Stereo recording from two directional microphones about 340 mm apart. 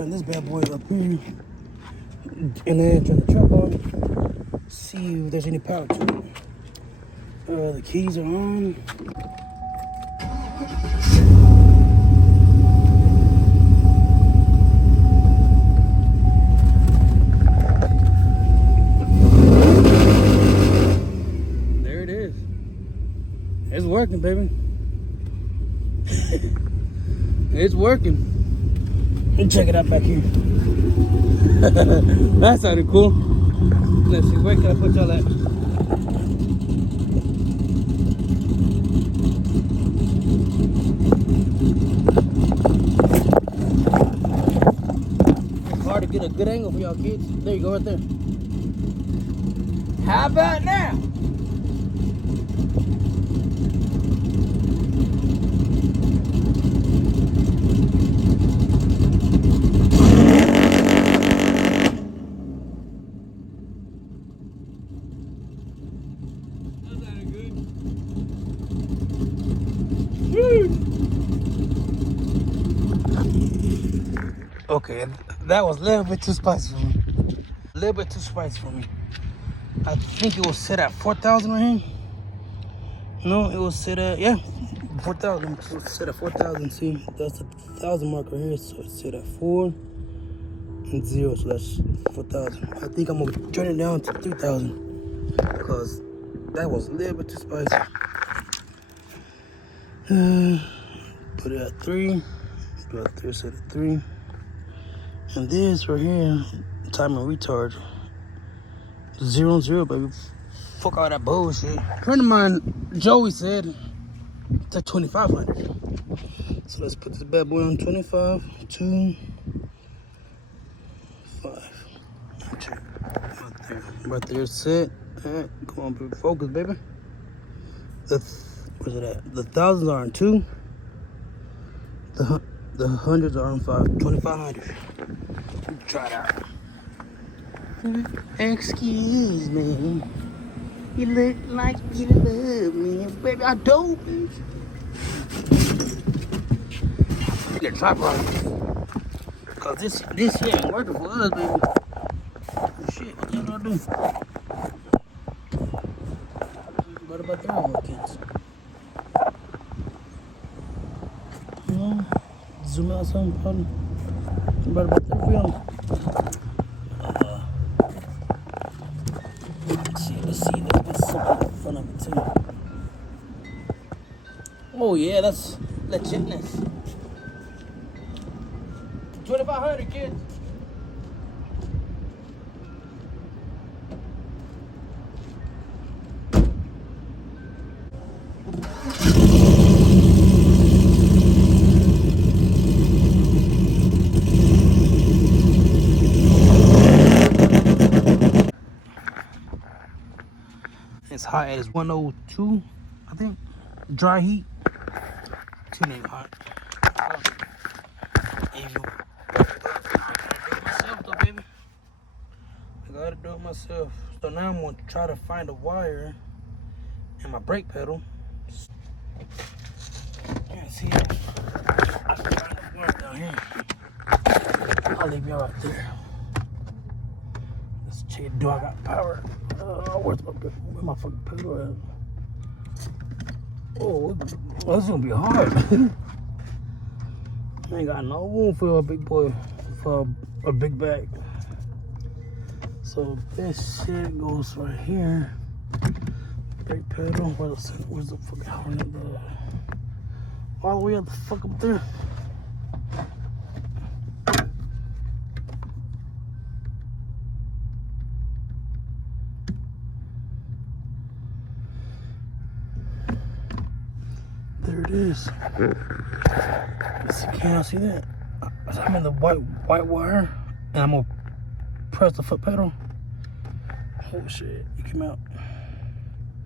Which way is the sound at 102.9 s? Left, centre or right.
Centre.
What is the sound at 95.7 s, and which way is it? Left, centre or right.
Speech, centre.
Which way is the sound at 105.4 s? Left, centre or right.
Centre.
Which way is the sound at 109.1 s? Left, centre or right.
Centre.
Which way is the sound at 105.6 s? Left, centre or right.
Left.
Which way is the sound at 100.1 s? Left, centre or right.
Left.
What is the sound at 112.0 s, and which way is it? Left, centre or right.
Speech, centre.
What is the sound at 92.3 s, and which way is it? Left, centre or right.
Speech, centre.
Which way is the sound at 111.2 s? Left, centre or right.
Centre.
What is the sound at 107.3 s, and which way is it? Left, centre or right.
Speech, centre.